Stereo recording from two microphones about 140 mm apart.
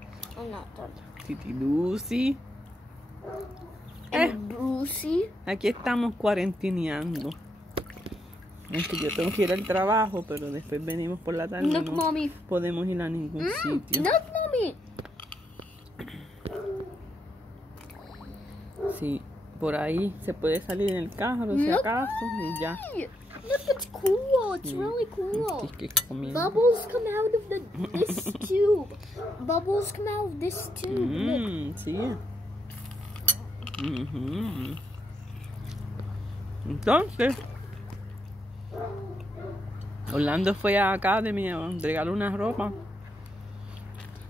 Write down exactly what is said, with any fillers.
I'm not done. Titi Lucy. Eh, Brucey. Aquí estamos cuarentineando. Aunque yo tengo que ir al trabajo, pero después venimos por la tarde. Look, no mommy. Podemos ir a ningún mm, sitio. Look, mommy. Sí, por ahí se puede salir en el carro si acaso y ya. Look, it's cool. It's sí. really cool. Bubbles come out of the, this tube. Bubbles come out of this tube. Mm, look. Sí. Uh-huh. Entonces, Orlando fue a Academy a entregar una ropa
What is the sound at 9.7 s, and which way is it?
Speech, 15° right (ahead or behind).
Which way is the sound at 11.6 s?
5° left (ahead or behind).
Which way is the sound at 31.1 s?
5° right (ahead or behind).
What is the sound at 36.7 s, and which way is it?
Speech, 5° right (ahead or behind).